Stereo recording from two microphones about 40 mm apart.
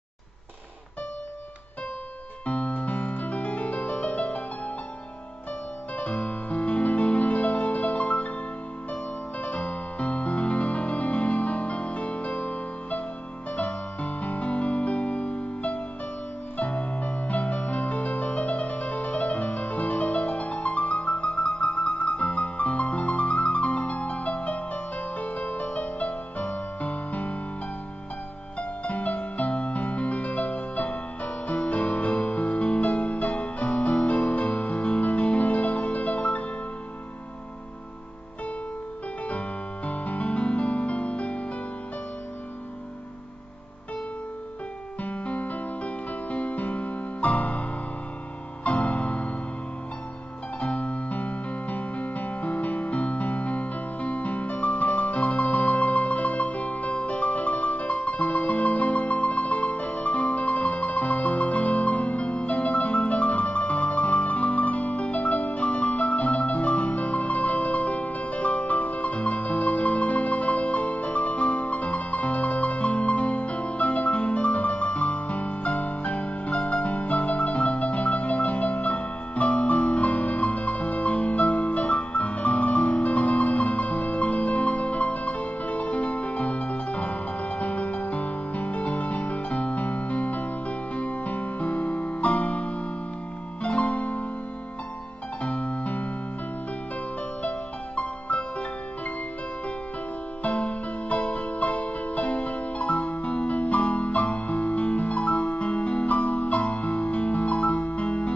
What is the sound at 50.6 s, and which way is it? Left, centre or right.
Music, left.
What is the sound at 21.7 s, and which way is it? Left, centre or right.
Music, left.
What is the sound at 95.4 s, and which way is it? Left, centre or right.
Music, left.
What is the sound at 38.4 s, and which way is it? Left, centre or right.
Music, left.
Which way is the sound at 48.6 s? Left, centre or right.
Left.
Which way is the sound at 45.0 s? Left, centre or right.
Left.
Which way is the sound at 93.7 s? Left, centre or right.
Left.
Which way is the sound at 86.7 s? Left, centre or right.
Left.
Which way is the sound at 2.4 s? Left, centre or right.
Left.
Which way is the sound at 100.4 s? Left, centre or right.
Left.